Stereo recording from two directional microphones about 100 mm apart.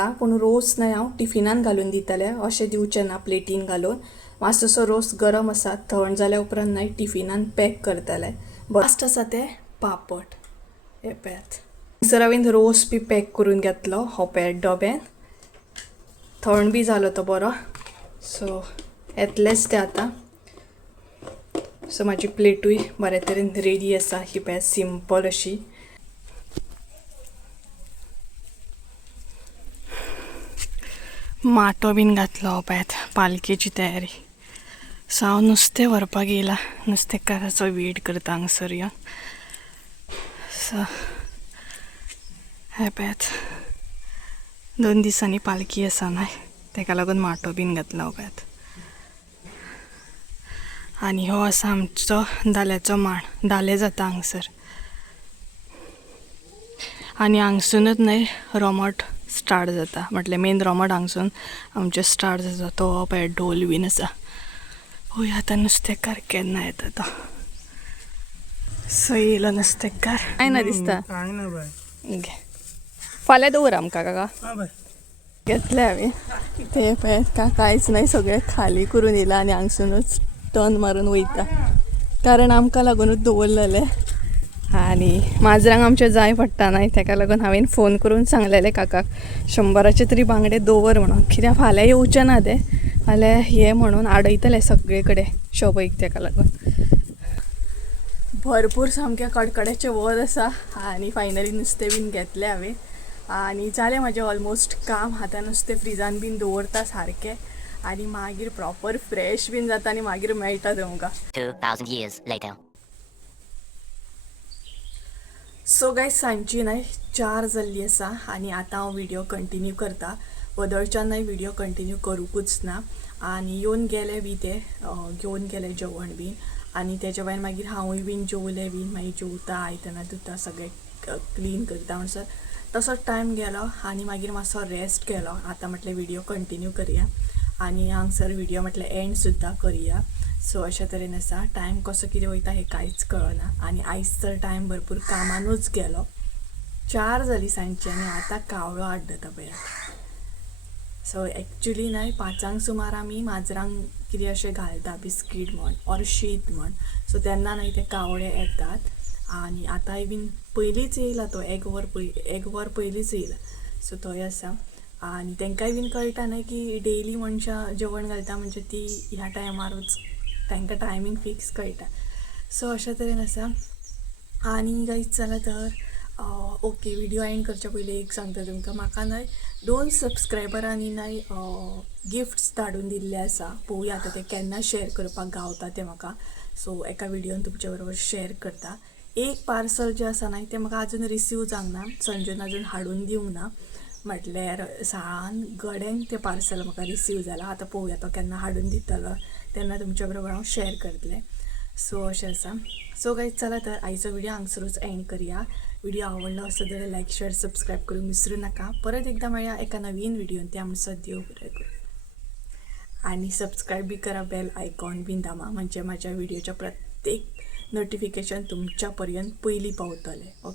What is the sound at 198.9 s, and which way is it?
A woman's voice, 35° right (ahead or behind).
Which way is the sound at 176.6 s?
40° right (ahead or behind).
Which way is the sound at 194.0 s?
40° right (ahead or behind).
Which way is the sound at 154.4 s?
40° right (ahead or behind).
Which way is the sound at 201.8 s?
35° right (ahead or behind).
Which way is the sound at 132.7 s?
30° right (ahead or behind).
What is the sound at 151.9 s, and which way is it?
A woman's voice, 35° right (ahead or behind).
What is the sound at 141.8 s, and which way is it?
A woman's voice, 30° right (ahead or behind).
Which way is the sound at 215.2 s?
35° right (ahead or behind).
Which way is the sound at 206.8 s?
45° right (ahead or behind).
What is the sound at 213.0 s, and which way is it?
A woman's voice, 45° right (ahead or behind).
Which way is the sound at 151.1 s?
45° right (ahead or behind).